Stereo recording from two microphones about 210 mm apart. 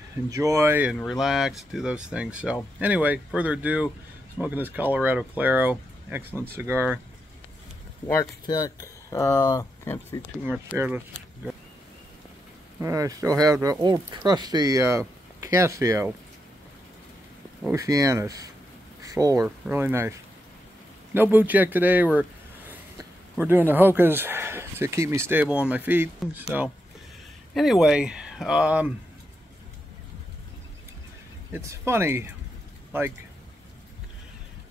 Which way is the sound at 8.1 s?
15° left (ahead or behind).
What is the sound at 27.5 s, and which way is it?
Speech, centre (ahead or behind).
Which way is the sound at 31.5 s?
15° right (ahead or behind).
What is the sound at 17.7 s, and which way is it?
Speech, 15° right (ahead or behind).